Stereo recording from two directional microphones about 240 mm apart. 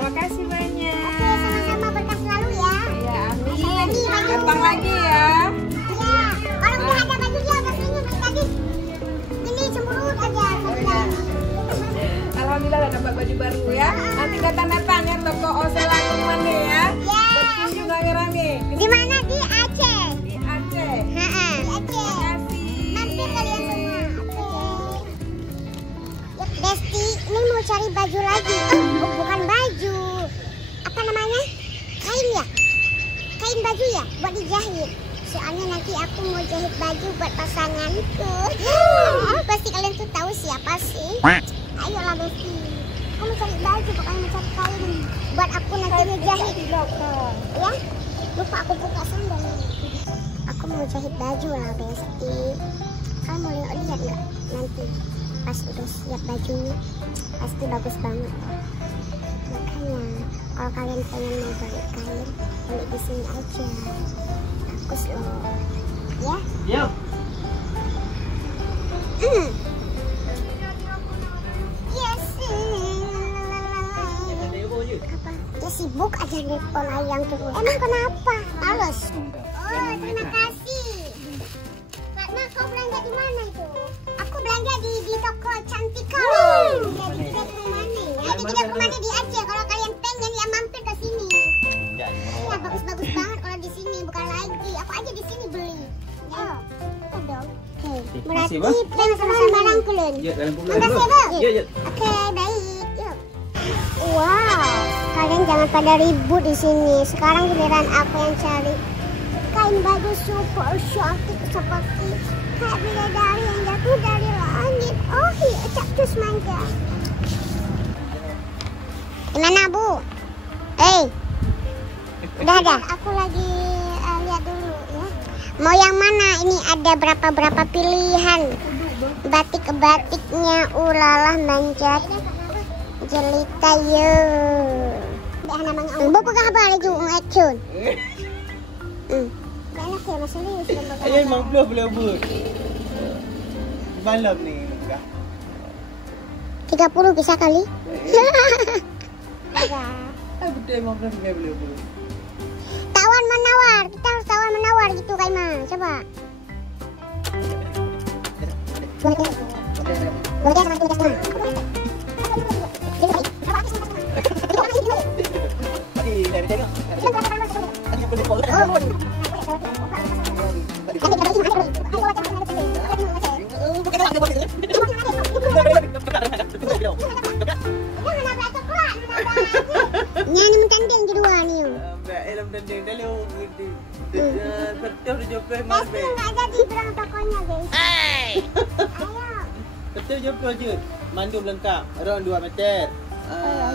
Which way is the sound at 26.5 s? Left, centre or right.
Centre.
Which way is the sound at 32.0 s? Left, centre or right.
Centre.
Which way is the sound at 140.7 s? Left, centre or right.
Right.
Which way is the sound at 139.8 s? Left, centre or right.
Centre.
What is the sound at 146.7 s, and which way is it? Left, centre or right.
A child's voice, centre.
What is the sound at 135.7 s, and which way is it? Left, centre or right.
A child's voice, centre.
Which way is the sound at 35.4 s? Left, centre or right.
Centre.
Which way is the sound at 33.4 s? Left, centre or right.
Centre.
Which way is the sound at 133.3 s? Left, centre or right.
Centre.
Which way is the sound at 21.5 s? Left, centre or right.
Centre.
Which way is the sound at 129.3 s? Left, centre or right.
Centre.